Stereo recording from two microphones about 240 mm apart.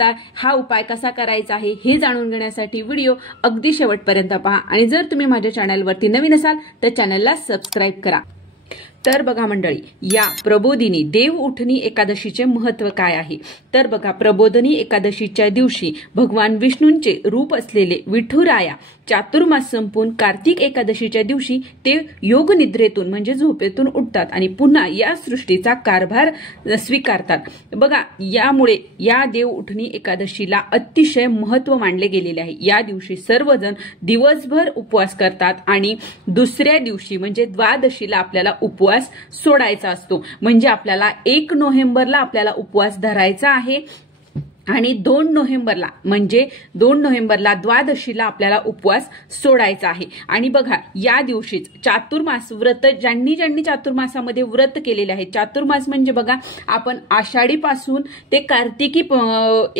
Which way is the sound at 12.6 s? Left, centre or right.
Left.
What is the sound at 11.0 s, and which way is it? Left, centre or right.
Speech, left.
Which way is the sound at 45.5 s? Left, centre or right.
Left.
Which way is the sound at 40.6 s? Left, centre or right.
Left.